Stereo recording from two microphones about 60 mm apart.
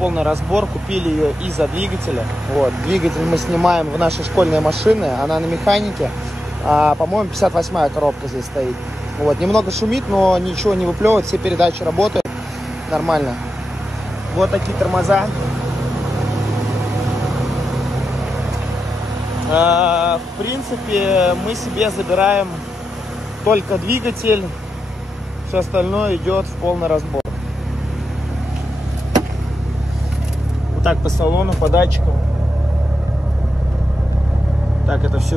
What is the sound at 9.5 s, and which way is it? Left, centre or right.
Speech, centre.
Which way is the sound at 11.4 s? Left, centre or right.
Centre.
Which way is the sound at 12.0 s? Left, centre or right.
Centre.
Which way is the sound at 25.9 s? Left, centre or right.
Centre.